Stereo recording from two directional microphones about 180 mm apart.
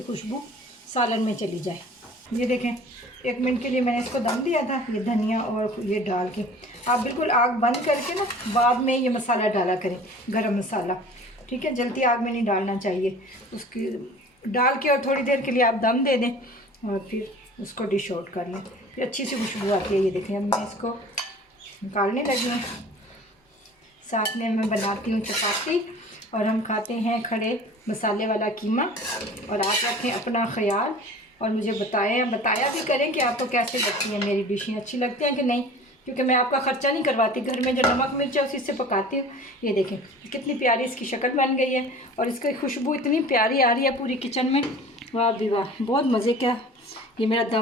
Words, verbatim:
खुशबू सालन में चली जाए। ये देखें एक मिनट के लिए मैंने इसको दम दिया था, ये धनिया और ये डाल के। आप बिल्कुल आग बंद करके ना बाद में ये मसाला डाला करें, गरम मसाला, ठीक है। जल्दी आग में नहीं डालना चाहिए, उसकी डाल के और थोड़ी देर के लिए आप दम दे दें और फिर उसको डिश आउट कर लें, फिर अच्छी सी खुशबू आती है। ये देखें अब मैं इसको निकालने लगी हूँ। साथ में मैं बनाती हूँ चपाती और हम खाते हैं खड़े मसाले वाला कीमा। और आप रखें अपना ख्याल और मुझे बताएं बताया भी करें कि आपको कैसे लगती हैं मेरी डिशें, अच्छी लगती हैं कि नहीं, क्योंकि मैं आपका ख़र्चा नहीं करवाती। घर में जो नमक मिर्च है उसी से पकाती हूँ। ये देखें कितनी प्यारी इसकी शक्ल बन गई है और इसकी खुशबू इतनी प्यारी आ रही है पूरी किचन में, वाह भी वाह, बहुत मज़े का। ये मेरा दम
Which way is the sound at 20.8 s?
40° left (ahead or behind).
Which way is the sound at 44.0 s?
35° left (ahead or behind).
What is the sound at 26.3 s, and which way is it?
A woman's voice, 40° left (ahead or behind).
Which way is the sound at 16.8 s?
40° left (ahead or behind).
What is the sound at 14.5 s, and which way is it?
Speech, 55° left (ahead or behind).